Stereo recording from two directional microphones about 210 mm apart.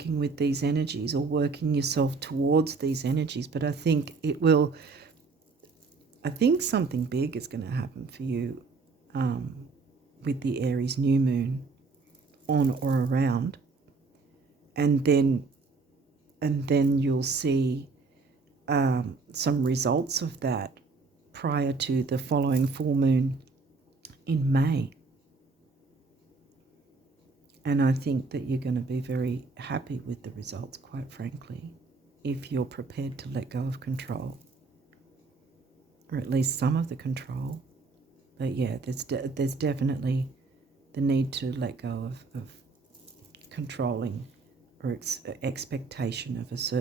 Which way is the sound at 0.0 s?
50° right (ahead or behind).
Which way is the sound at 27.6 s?
50° right (ahead or behind).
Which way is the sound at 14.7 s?
50° right (ahead or behind).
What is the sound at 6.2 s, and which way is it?
Speech, 55° right (ahead or behind).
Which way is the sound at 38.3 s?
55° right (ahead or behind).